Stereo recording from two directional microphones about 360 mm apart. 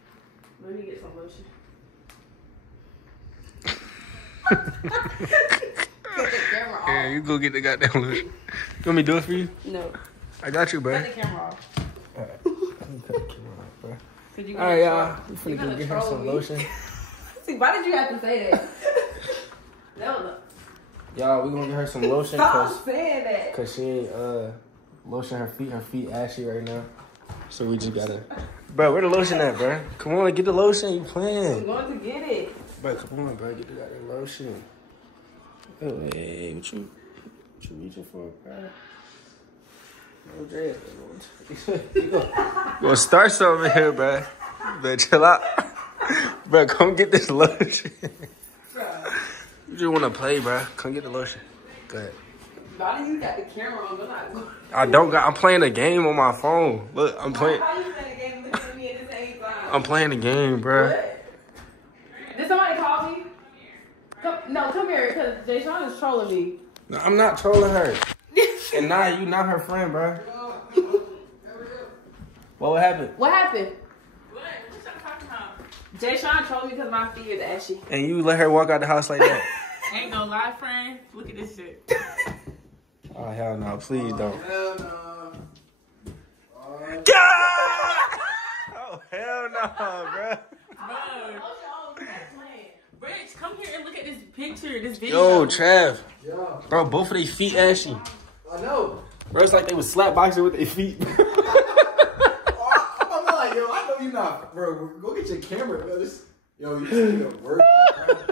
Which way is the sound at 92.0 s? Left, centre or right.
Centre.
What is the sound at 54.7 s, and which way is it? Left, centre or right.
Speech, centre.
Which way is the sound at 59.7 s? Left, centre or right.
Centre.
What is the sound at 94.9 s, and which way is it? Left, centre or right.
Speech, centre.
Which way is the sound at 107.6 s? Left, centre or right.
Centre.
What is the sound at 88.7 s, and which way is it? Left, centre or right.
Speech, centre.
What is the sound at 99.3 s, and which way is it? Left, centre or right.
Speech, right.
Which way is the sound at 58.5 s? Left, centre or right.
Centre.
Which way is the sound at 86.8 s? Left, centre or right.
Centre.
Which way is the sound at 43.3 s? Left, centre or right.
Centre.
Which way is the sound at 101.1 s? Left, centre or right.
Centre.